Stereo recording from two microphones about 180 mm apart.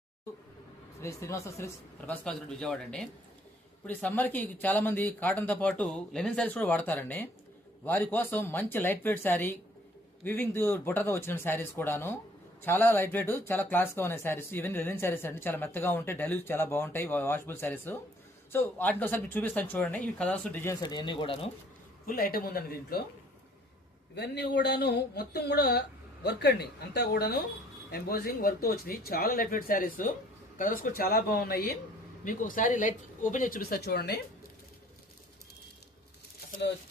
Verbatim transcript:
Shri Srinivasa silks Prabhas college road Vijayawada అండి. ఇప్పుడు ఈ సమ్మర్కి చాలా మంది కాటన్తో పాటు లెనిన్ శారీస్ కూడా వాడతారండి. వారి కోసం మంచి లైట్ వెయిట్ శారీ, వివింగ్ బుట్టతో వచ్చిన శారీస్ కూడాను చాలా లైట్ వెయిట్, చాలా క్లాస్ గా ఉన్నాయి శారీస్. ఇవన్నీ లెనిన్ శారీస్ అండి, చాలా మెత్తగా ఉంటాయి, డైలీ చాలా బాగుంటాయి, వాషబుల్ శారీస్. సో వాటిని ఒకసారి మీకు చూపిస్తాను చూడండి. ఇవి కలర్స్, డిజైన్స్ అండి, ఇవన్నీ కూడాను ఫుల్ ఐటమ్ ఉందండి దీంట్లో. ఇవన్నీ కూడాను మొత్తం కూడా వర్క్ అండి, అంతా కూడాను ఎంబోజింగ్ వర్క్ తో వచ్చినాయి. చాలా లైట్ వెయిట్ శారీస్, కలర్స్ కూడా చాలా బాగున్నాయి. మీకు ఒకసారి లైట్ ఓపెన్ చేసి చూపిస్తా చూడండి. అసలు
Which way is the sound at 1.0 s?
15° left (ahead or behind).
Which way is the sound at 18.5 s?
10° left (ahead or behind).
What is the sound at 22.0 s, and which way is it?
Speech, 55° left (ahead or behind).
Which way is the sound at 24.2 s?
70° left (ahead or behind).